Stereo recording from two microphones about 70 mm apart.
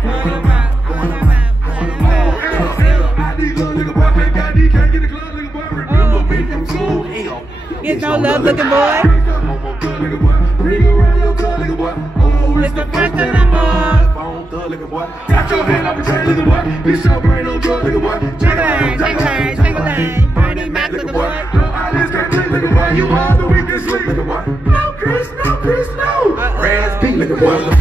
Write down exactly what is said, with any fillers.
Get no love looking boy. It's the first of the month. Got your hand up and say, look at what? Bitch, your brain on drugs, look at what? Jiggle, jiggle, jiggle, Bernie Mac, look at what? No eyelids can't take, look at what? You are the weakest link, look at what? No, Chris, no, Chris, no. Raz P, look at what?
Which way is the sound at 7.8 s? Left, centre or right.
Right.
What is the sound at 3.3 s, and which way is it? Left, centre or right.
Music, left.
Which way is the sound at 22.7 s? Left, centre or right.
Right.